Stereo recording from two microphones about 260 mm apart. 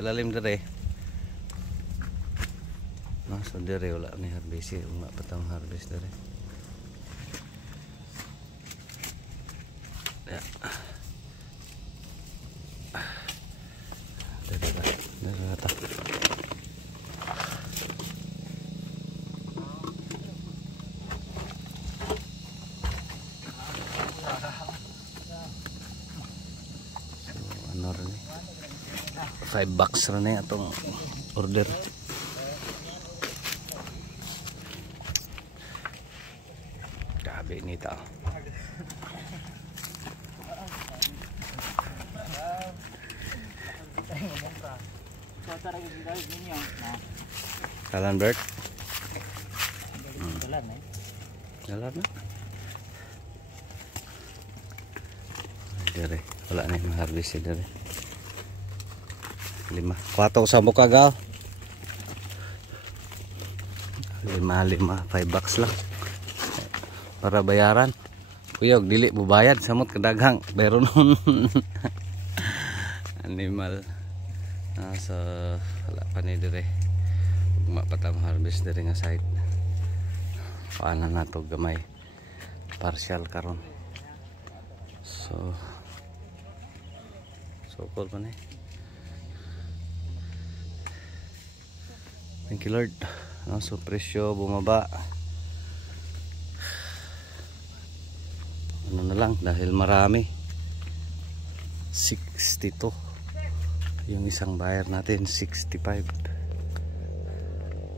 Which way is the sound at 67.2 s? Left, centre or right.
Centre.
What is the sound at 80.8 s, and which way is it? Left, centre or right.
Speech, centre.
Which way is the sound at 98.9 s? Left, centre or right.
Centre.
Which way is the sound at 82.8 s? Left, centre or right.
Centre.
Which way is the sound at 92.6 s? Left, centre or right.
Centre.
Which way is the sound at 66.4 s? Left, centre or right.
Centre.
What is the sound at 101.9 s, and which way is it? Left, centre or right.
Speech, centre.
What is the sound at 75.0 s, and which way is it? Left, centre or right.
Speech, centre.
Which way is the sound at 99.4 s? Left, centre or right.
Centre.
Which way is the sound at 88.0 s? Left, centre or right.
Centre.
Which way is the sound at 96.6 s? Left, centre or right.
Centre.